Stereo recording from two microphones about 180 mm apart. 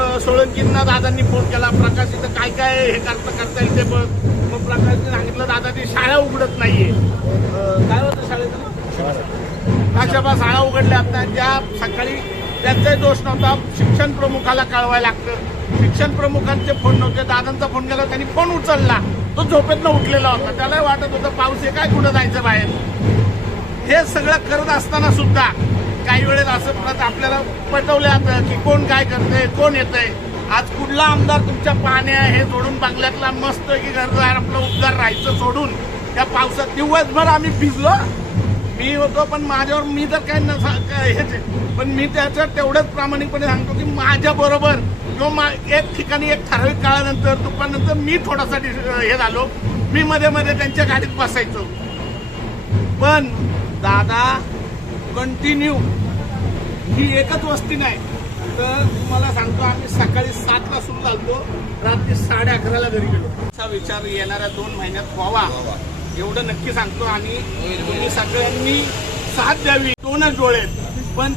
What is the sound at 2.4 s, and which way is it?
Speech, 5° right (ahead or behind).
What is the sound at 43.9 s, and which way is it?
Speech, centre (ahead or behind).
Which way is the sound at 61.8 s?
60° left (ahead or behind).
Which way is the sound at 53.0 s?
Centre (ahead or behind).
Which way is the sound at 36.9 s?
5° right (ahead or behind).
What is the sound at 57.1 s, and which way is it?
Speech, 15° left (ahead or behind).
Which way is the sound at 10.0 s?
5° right (ahead or behind).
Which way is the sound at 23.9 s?
Centre (ahead or behind).